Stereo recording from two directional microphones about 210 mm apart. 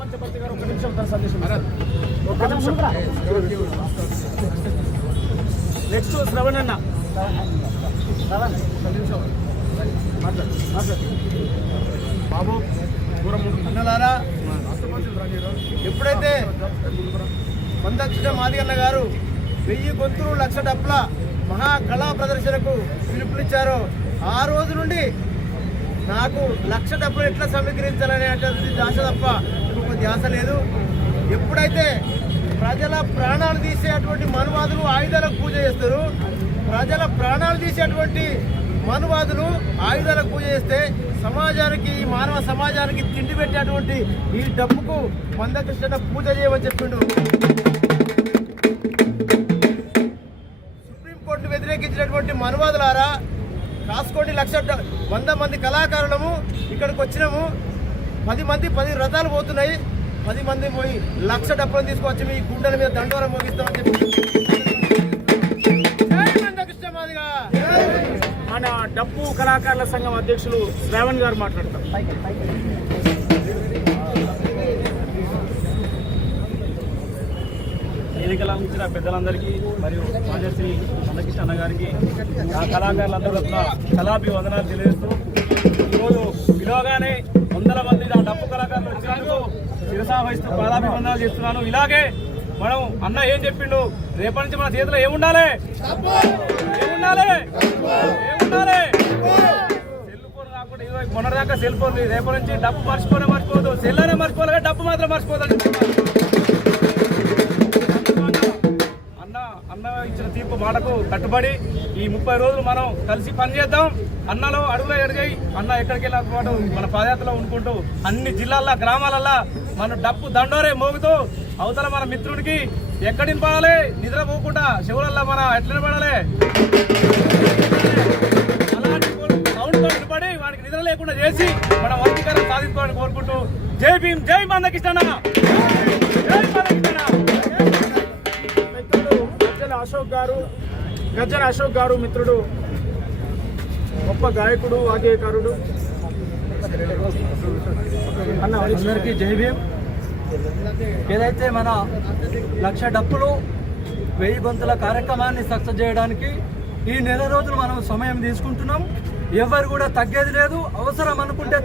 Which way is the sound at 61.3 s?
5° left (ahead or behind).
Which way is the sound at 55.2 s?
5° left (ahead or behind).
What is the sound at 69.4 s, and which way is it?
Speech, 10° left (ahead or behind).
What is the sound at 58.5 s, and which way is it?
Speech, 10° left (ahead or behind).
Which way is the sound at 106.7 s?
55° left (ahead or behind).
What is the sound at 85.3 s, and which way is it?
Music, 40° right (ahead or behind).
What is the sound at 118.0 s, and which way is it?
Speech, centre (ahead or behind).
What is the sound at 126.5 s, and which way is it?
Music, 40° right (ahead or behind).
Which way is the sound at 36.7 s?
5° left (ahead or behind).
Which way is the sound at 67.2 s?
5° left (ahead or behind).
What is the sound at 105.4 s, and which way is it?
Speech, 55° left (ahead or behind).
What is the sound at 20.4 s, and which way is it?
Speech, 5° left (ahead or behind).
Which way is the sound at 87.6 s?
5° left (ahead or behind).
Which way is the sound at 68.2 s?
15° left (ahead or behind).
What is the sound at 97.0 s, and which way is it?
Speech, 5° left (ahead or behind).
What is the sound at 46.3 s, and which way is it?
Speech, 5° left (ahead or behind).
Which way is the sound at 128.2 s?
55° left (ahead or behind).